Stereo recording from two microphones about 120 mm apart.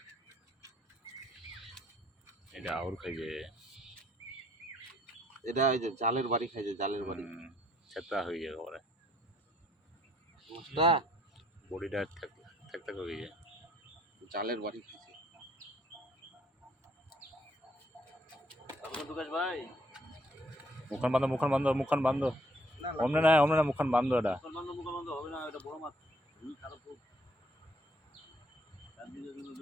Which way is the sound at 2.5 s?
5° right (ahead or behind).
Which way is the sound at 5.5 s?
85° right.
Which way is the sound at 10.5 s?
50° right (ahead or behind).